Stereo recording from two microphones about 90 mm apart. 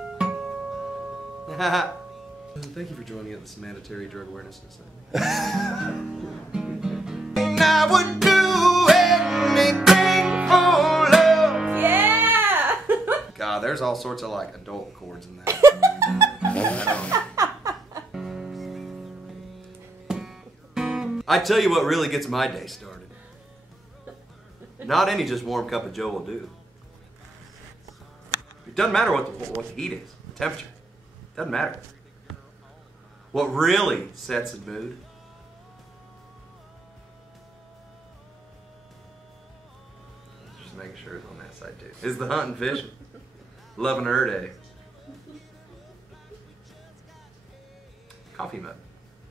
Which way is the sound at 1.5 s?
Centre (ahead or behind).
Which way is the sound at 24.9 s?
Centre (ahead or behind).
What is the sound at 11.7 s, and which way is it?
Music, 20° right (ahead or behind).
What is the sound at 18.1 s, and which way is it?
Music, 5° right (ahead or behind).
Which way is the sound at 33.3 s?
Centre (ahead or behind).